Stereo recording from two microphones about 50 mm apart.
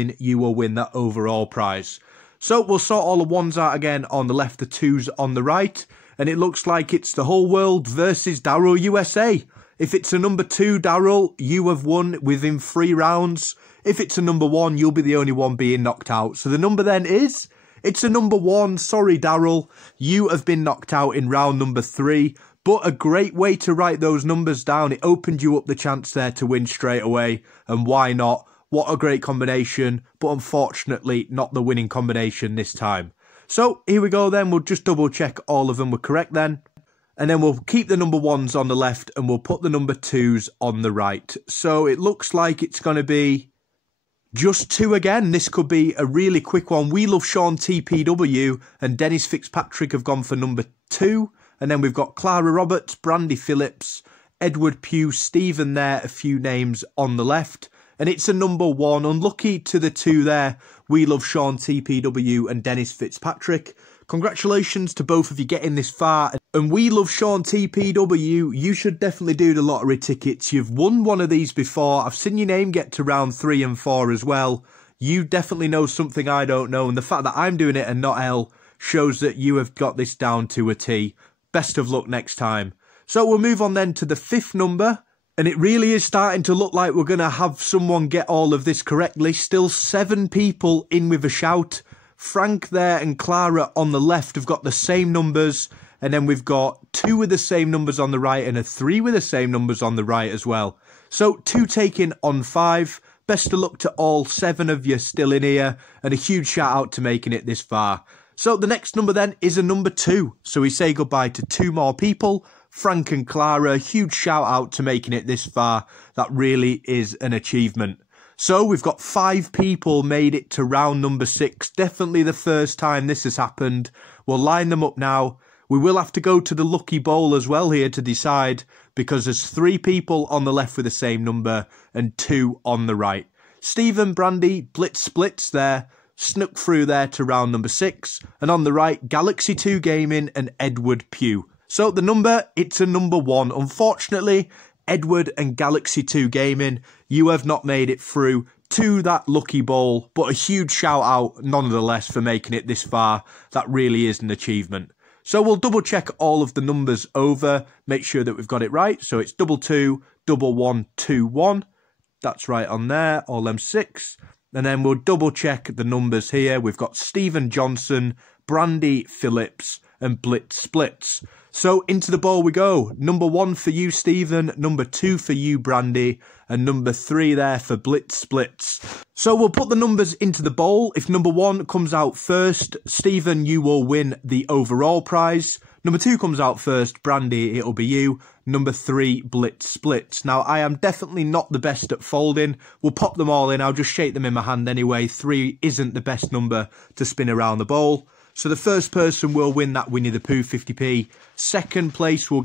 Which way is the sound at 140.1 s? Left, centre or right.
Centre.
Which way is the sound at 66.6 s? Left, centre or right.
Right.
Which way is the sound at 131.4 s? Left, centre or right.
Right.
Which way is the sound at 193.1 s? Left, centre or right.
Right.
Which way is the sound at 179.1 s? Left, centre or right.
Right.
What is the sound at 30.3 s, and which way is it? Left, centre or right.
Speech, centre.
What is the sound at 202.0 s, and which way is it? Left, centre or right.
Speech, right.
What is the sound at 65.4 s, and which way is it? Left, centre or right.
Speech, right.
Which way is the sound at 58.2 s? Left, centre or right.
Centre.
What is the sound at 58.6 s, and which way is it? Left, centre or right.
Speech, right.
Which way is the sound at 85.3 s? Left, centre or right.
Right.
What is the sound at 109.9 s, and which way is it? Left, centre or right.
Speech, centre.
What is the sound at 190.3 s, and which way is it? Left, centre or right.
Speech, right.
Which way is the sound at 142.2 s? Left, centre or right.
Right.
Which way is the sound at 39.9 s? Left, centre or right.
Right.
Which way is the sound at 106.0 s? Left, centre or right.
Right.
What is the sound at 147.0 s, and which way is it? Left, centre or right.
Speech, centre.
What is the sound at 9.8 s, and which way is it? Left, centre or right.
Speech, right.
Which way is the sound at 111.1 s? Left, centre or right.
Right.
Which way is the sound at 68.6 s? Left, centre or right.
Right.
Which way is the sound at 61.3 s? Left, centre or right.
Right.